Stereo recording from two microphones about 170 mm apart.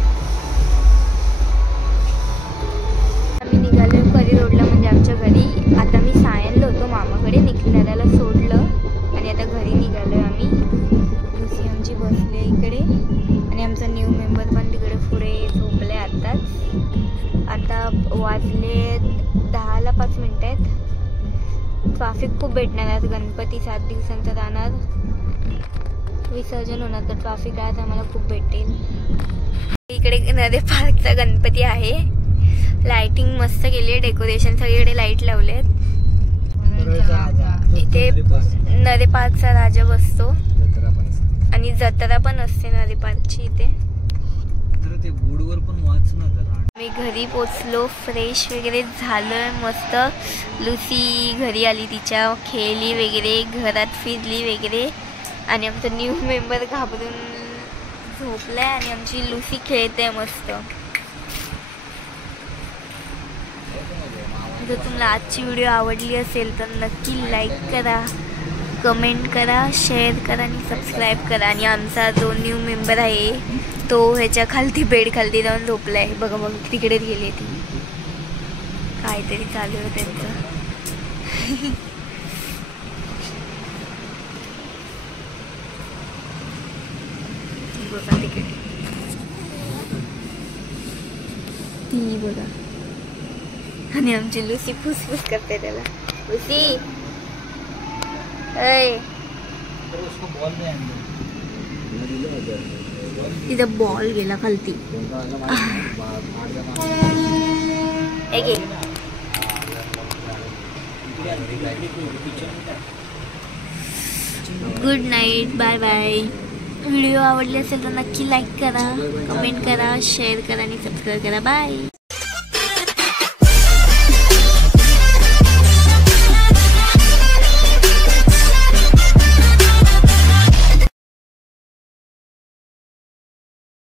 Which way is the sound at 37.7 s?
10° right (ahead or behind).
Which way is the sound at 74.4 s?
15° right (ahead or behind).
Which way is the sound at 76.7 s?
15° right (ahead or behind).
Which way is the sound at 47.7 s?
10° left (ahead or behind).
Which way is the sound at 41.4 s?
10° right (ahead or behind).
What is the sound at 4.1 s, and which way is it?
Music, 10° right (ahead or behind).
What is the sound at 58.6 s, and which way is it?
Speech, 10° left (ahead or behind).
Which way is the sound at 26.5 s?
25° right (ahead or behind).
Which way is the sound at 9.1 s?
5° right (ahead or behind).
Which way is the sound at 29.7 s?
5° right (ahead or behind).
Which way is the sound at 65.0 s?
10° left (ahead or behind).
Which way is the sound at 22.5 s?
5° right (ahead or behind).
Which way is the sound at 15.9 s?
5° right (ahead or behind).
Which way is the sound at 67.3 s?
15° left (ahead or behind).